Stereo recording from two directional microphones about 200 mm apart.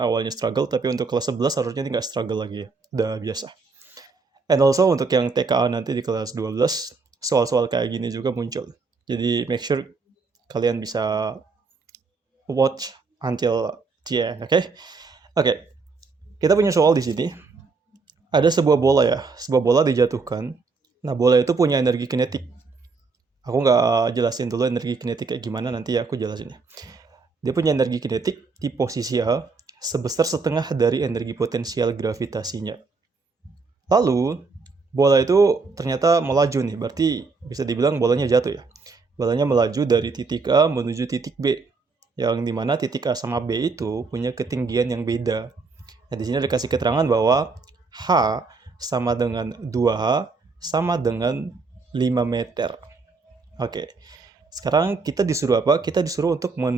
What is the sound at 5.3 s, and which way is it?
Speech, 20° right (ahead or behind).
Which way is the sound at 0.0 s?
20° right (ahead or behind).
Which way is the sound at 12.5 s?
15° right (ahead or behind).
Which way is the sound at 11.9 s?
15° right (ahead or behind).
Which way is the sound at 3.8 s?
20° right (ahead or behind).